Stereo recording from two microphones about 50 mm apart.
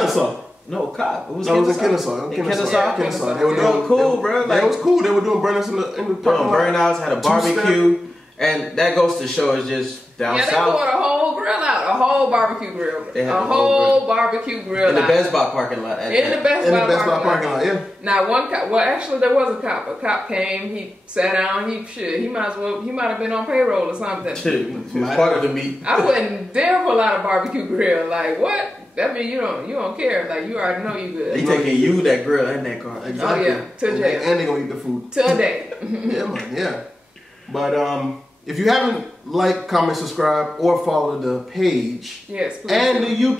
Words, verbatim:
song. No, cop. It was, no, it was a Kennesaw. Kennesaw. Kennesaw. Yeah, Kennesaw. They were doing cool, bro. Like, it was cool. They were doing burnouts in the in the parking lot. Burnouts had a barbecue, and that goes to show it's just down yeah, south. Yeah, they poured a whole grill out, a whole barbecue grill, they had a whole grill. barbecue grill in the out. Best Buy parking lot. In that. the Best in Buy, the Best Buy parking lot. Yeah. Now one cop. Well, actually, there was a cop. A cop came. He sat down. He shit. He might as well. He might have been on payroll or something. Shit, he was part of the meet. I wouldn't dare pull out a barbecue grill. Like what? That mean you don't you don't care. Like you already know you good. They taking you, that grill, and that car. Exactly. Oh yeah, to jail. And they gonna eat the food. To a day. Yeah, man. Yeah. But um, if you haven't liked, comment, subscribe, or follow the page, yes, please and do. the YouTube.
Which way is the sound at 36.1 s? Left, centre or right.
Centre.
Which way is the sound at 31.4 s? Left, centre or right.
Centre.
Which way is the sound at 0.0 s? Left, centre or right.
Centre.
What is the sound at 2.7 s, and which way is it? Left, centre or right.
A man's voice, centre.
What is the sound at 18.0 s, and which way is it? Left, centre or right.
Speech, centre.